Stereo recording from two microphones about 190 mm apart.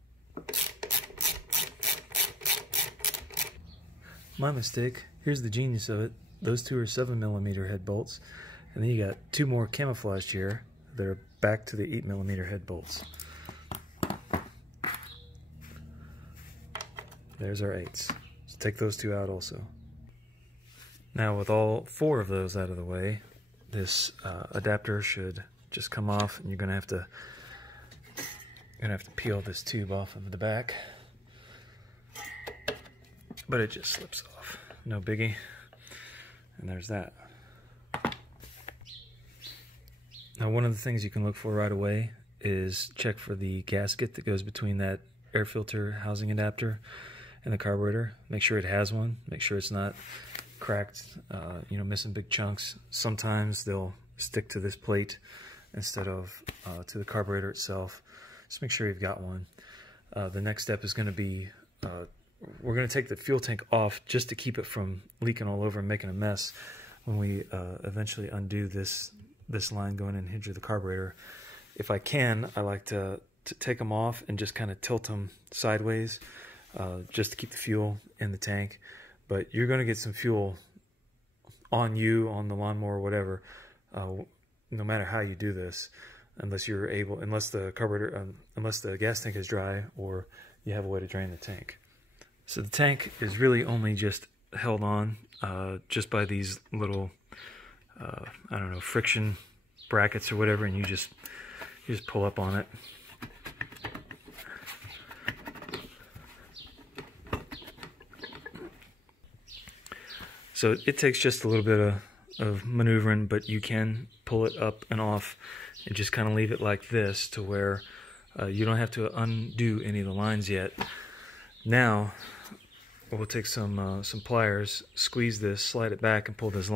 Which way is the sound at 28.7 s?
10° right (ahead or behind).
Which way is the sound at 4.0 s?
20° right (ahead or behind).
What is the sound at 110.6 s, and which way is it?
Speech, 5° left (ahead or behind).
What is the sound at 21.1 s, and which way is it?
Speech, 10° right (ahead or behind).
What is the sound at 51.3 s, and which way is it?
Speech, 25° right (ahead or behind).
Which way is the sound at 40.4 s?
20° right (ahead or behind).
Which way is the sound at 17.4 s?
20° right (ahead or behind).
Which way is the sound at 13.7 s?
30° left (ahead or behind).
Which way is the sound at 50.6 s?
15° right (ahead or behind).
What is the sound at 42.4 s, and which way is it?
Speech, 25° right (ahead or behind).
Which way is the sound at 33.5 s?
10° right (ahead or behind).